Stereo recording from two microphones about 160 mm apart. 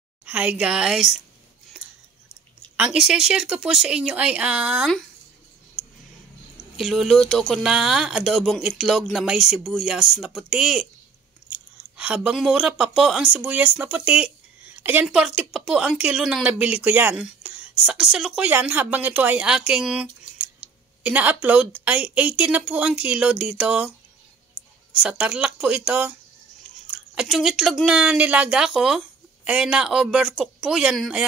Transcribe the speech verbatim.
Hi guys! Ang isi-share ko po sa inyo ay ang iluluto ko na adobong itlog na may sibuyas na puti. Habang mura pa po ang sibuyas na puti, ayan forty pa po ang kilo nang nabili ko yan. Sa kasalukuyan, habang ito ay aking ina-upload, ay eighty na po ang kilo dito. Sa Tarlac po ito. At yung itlog na nilaga ko, ay na-overcook po yan. Ayan.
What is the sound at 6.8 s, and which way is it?
Speech, centre (ahead or behind).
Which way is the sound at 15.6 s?
5° right (ahead or behind).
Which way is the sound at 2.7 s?
5° right (ahead or behind).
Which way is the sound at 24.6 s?
10° left (ahead or behind).